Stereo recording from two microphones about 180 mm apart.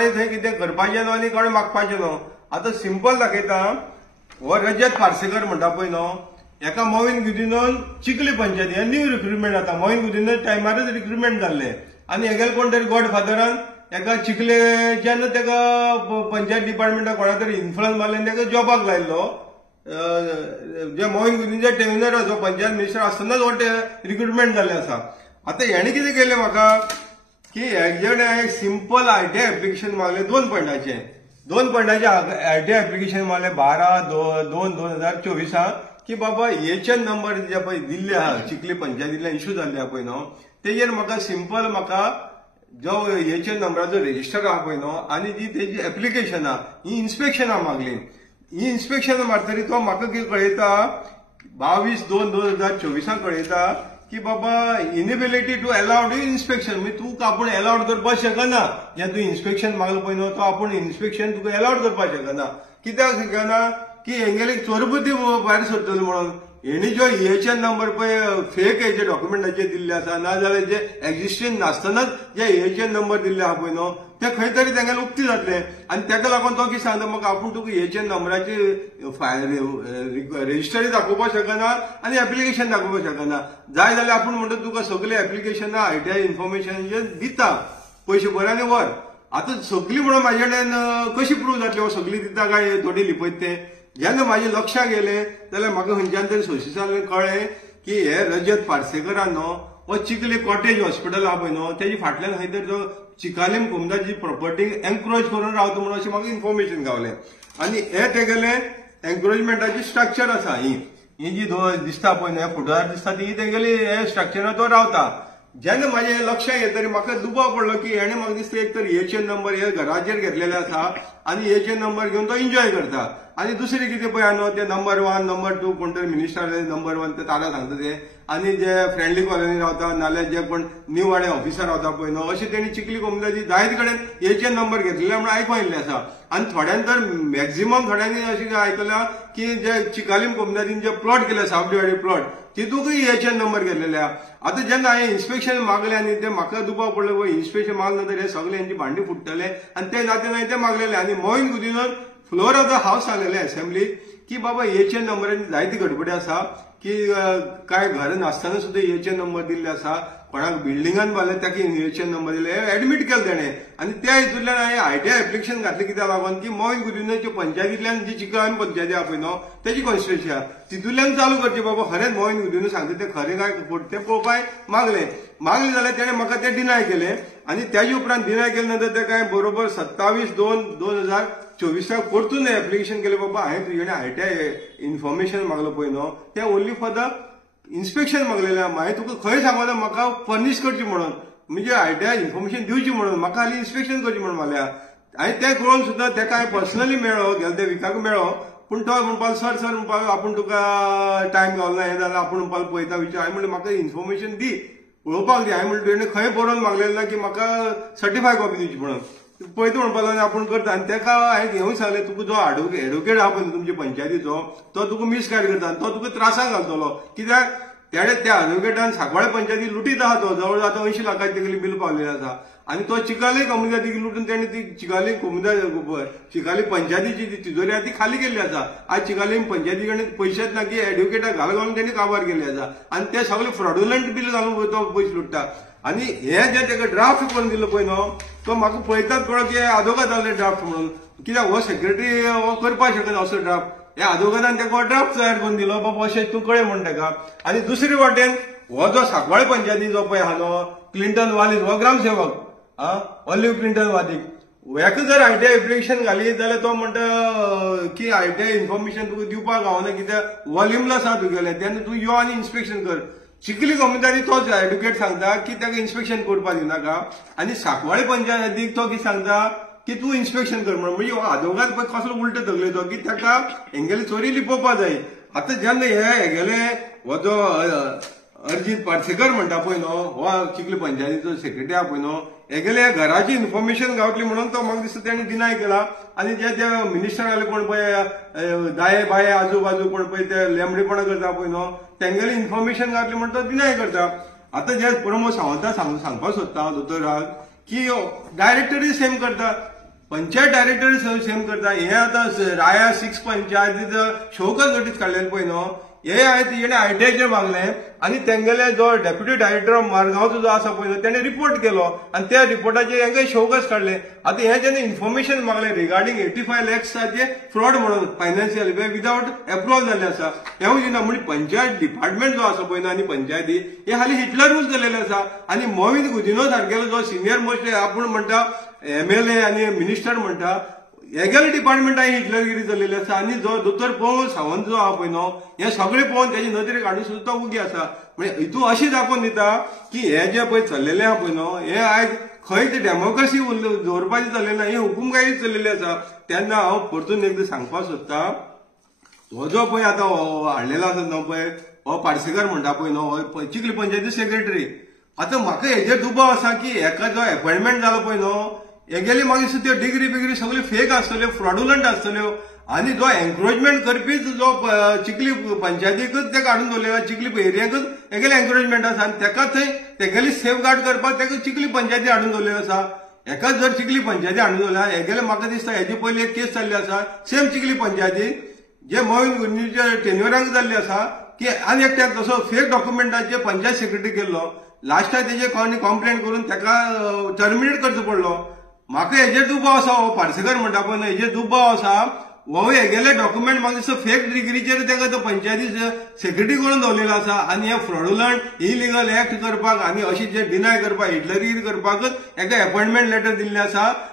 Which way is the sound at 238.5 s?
Centre (ahead or behind).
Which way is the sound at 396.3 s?
Centre (ahead or behind).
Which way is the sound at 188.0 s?
5° right (ahead or behind).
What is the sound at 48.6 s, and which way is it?
A man's voice, centre (ahead or behind).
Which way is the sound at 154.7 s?
5° left (ahead or behind).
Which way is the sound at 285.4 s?
Centre (ahead or behind).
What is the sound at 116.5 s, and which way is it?
A man's voice, centre (ahead or behind).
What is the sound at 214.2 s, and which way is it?
A man's voice, 5° left (ahead or behind).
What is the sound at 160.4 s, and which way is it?
A man's voice, 5° left (ahead or behind).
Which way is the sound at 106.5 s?
Centre (ahead or behind).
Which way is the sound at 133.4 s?
Centre (ahead or behind).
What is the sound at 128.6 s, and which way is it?
A man's voice, centre (ahead or behind).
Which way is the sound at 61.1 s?
10° right (ahead or behind).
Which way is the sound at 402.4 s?
Centre (ahead or behind).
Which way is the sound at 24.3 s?
Centre (ahead or behind).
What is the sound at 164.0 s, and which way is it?
A man's voice, 5° left (ahead or behind).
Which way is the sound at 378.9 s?
5° right (ahead or behind).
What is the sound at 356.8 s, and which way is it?
A man's voice, 5° right (ahead or behind).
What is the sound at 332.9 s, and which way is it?
A man's voice, centre (ahead or behind).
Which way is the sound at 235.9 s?
5° left (ahead or behind).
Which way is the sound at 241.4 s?
Centre (ahead or behind).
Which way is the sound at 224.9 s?
5° left (ahead or behind).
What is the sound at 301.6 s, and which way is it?
A man's voice, 10° right (ahead or behind).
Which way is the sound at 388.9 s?
Centre (ahead or behind).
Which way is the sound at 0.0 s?
Centre (ahead or behind).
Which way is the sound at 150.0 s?
5° right (ahead or behind).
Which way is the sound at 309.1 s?
Centre (ahead or behind).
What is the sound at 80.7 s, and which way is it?
A man's voice, centre (ahead or behind).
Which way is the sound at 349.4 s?
Centre (ahead or behind).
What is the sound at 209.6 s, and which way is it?
A man's voice, 5° left (ahead or behind).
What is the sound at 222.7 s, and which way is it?
A man's voice, 5° left (ahead or behind).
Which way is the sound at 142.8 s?
Centre (ahead or behind).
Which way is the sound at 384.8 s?
5° right (ahead or behind).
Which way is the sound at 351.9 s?
5° right (ahead or behind).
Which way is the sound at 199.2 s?
5° right (ahead or behind).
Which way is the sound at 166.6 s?
5° left (ahead or behind).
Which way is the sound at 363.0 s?
Centre (ahead or behind).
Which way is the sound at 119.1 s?
Centre (ahead or behind).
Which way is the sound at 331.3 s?
5° left (ahead or behind).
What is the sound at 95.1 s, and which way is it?
A man's voice, centre (ahead or behind).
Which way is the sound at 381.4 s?
5° right (ahead or behind).